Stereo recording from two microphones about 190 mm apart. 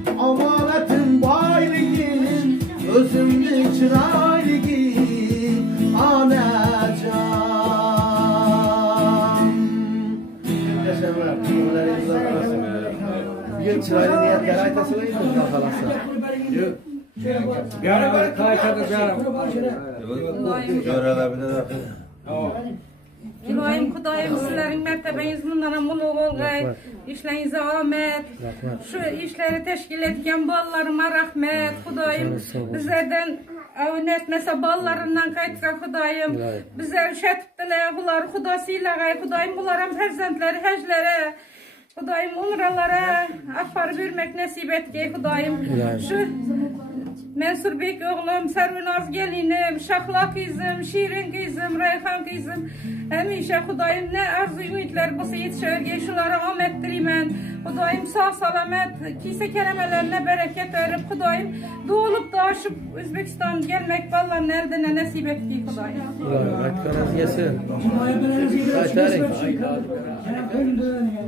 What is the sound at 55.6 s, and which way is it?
Speech, 10° right (ahead or behind).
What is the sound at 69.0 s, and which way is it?
Speech, 50° right (ahead or behind).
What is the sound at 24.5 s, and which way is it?
A woman's voice, 10° right (ahead or behind).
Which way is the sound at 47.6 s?
10° right (ahead or behind).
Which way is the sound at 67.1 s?
50° right (ahead or behind).